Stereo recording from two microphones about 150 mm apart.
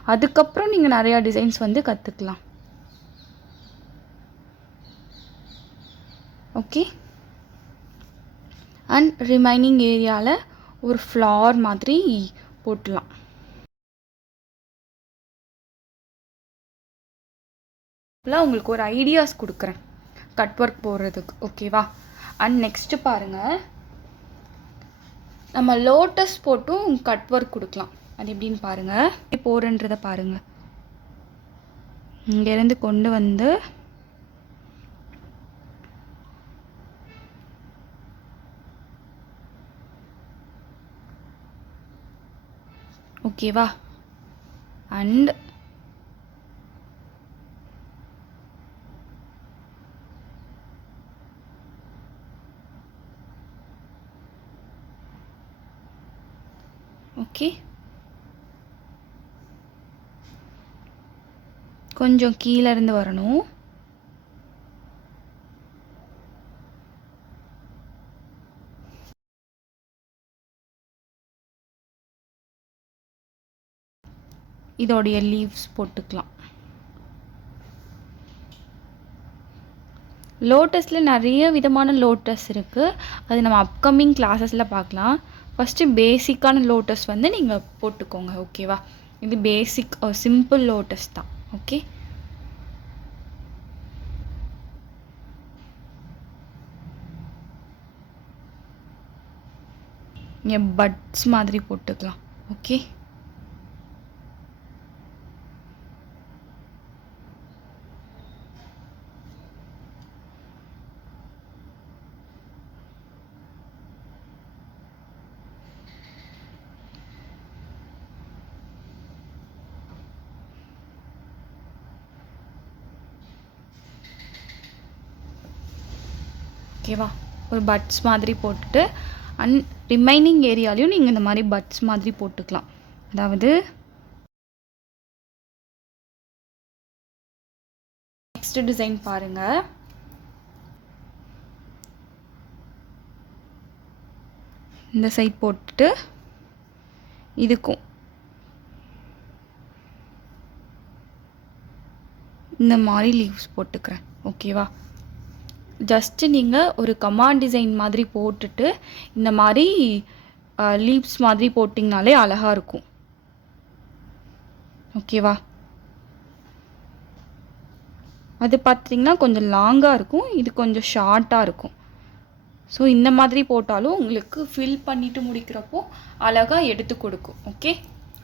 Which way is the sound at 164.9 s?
45° right (ahead or behind).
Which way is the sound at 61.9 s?
55° right (ahead or behind).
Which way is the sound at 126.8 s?
45° right (ahead or behind).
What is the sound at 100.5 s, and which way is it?
A woman's voice, 55° right (ahead or behind).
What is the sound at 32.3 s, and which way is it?
A woman's voice, 50° right (ahead or behind).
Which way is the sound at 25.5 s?
30° right (ahead or behind).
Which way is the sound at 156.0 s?
45° right (ahead or behind).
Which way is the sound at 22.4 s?
15° right (ahead or behind).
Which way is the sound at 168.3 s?
45° right (ahead or behind).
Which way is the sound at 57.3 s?
45° right (ahead or behind).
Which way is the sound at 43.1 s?
45° right (ahead or behind).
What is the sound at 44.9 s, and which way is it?
Speech, 40° right (ahead or behind).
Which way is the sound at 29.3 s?
45° right (ahead or behind).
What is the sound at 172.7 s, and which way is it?
A woman's voice, 50° right (ahead or behind).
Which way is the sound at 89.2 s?
45° right (ahead or behind).